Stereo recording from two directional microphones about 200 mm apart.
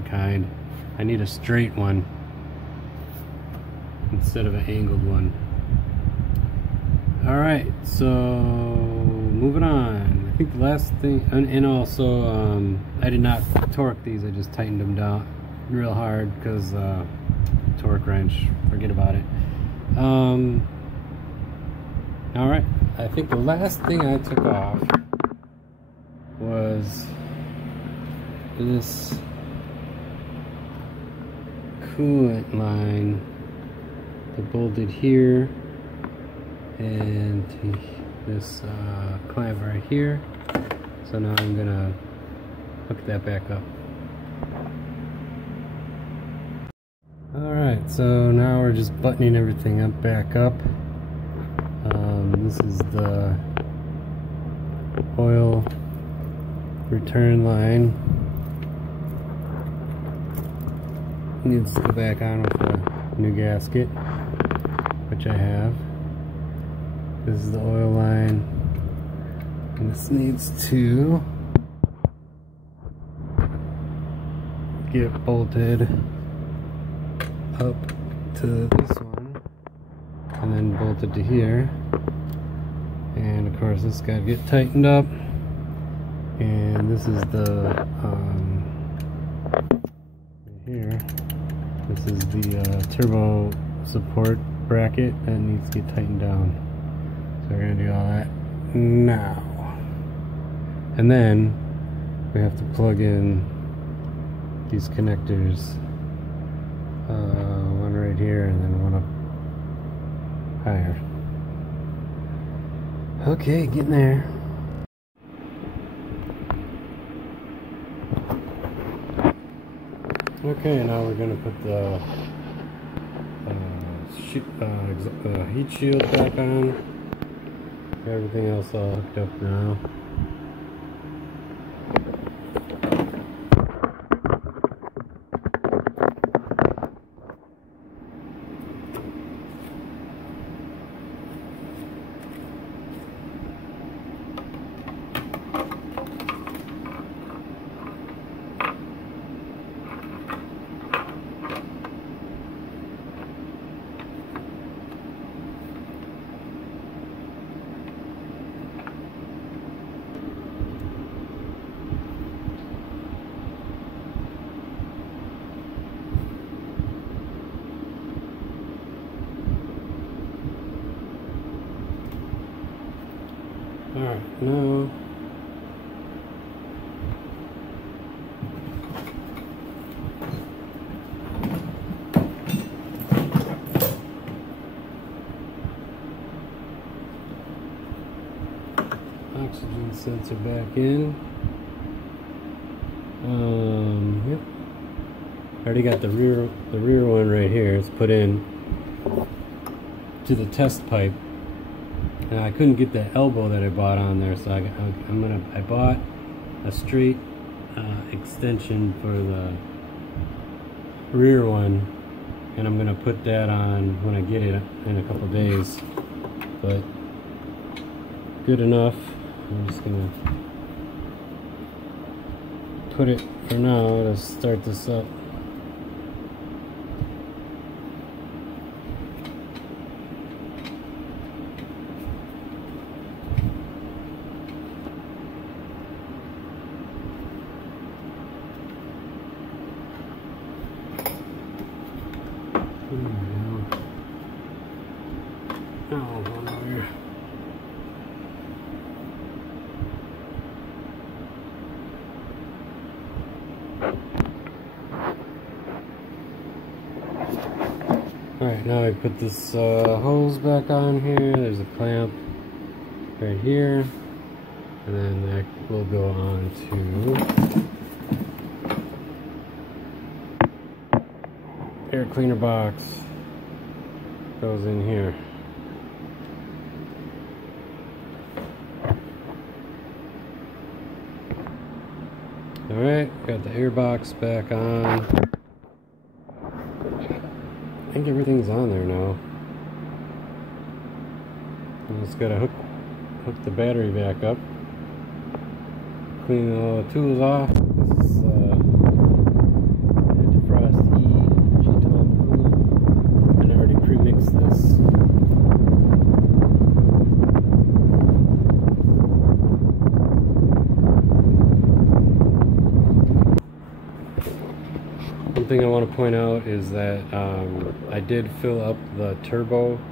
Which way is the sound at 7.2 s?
5° right (ahead or behind).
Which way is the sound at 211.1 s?
30° left (ahead or behind).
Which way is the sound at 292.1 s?
10° left (ahead or behind).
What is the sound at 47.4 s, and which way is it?
Speech, 25° left (ahead or behind).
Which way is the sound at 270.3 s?
10° right (ahead or behind).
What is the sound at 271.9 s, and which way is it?
Speech, 10° left (ahead or behind).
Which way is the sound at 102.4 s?
15° left (ahead or behind).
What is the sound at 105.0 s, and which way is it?
Speech, 5° left (ahead or behind).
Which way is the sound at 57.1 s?
20° left (ahead or behind).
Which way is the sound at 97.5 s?
Centre (ahead or behind).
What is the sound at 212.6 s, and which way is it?
A man's voice, 30° left (ahead or behind).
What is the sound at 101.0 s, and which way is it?
Speech, centre (ahead or behind).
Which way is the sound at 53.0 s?
15° left (ahead or behind).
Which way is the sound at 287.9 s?
20° left (ahead or behind).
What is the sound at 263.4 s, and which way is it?
Speech, 10° left (ahead or behind).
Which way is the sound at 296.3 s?
5° left (ahead or behind).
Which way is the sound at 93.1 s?
10° left (ahead or behind).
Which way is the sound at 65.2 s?
5° left (ahead or behind).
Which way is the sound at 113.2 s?
Centre (ahead or behind).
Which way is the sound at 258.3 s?
20° left (ahead or behind).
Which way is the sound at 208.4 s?
45° left (ahead or behind).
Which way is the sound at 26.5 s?
Centre (ahead or behind).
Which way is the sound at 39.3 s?
5° left (ahead or behind).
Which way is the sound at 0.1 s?
Centre (ahead or behind).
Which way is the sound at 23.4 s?
20° right (ahead or behind).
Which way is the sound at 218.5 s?
30° left (ahead or behind).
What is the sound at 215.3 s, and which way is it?
Speech, 30° left (ahead or behind).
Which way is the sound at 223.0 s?
30° left (ahead or behind).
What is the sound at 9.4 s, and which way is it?
Speech, 5° right (ahead or behind).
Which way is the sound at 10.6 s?
15° right (ahead or behind).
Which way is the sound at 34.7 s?
Centre (ahead or behind).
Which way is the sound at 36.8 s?
Centre (ahead or behind).